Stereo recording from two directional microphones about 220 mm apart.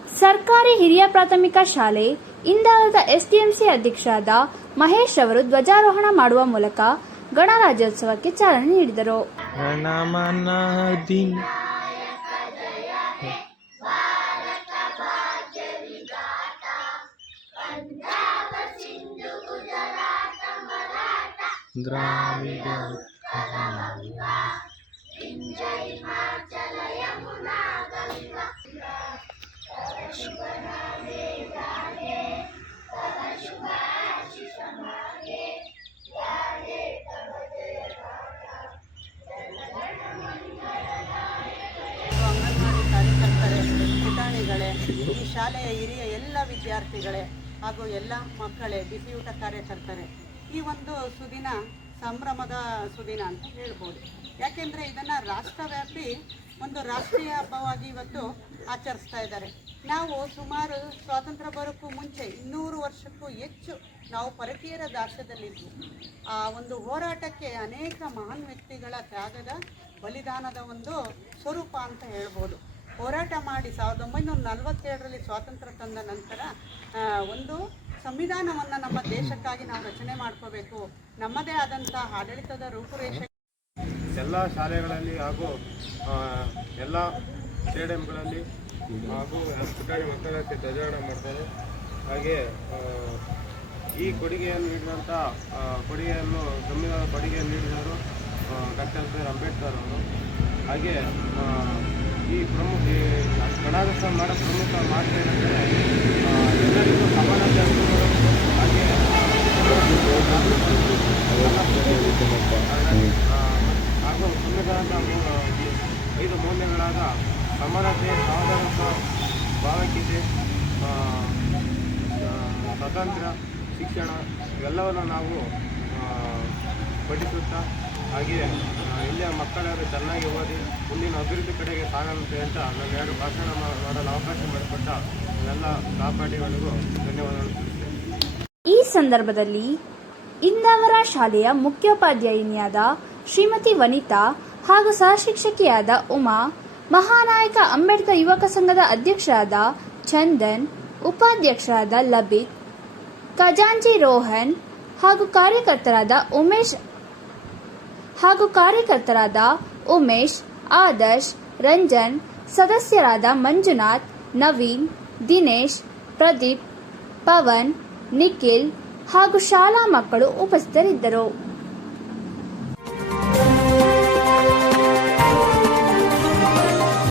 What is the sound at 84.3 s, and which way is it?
Speech, 5° right (ahead or behind).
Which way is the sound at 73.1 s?
Centre (ahead or behind).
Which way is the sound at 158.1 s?
15° right (ahead or behind).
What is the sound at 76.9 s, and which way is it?
Speech, centre (ahead or behind).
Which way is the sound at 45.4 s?
Centre (ahead or behind).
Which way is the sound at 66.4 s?
Centre (ahead or behind).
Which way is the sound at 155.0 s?
15° right (ahead or behind).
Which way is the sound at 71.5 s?
Centre (ahead or behind).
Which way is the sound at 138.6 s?
10° right (ahead or behind).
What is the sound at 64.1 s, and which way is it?
Speech, centre (ahead or behind).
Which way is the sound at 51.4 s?
Centre (ahead or behind).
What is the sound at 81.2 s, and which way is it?
Speech, centre (ahead or behind).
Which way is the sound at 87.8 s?
Centre (ahead or behind).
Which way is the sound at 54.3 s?
5° left (ahead or behind).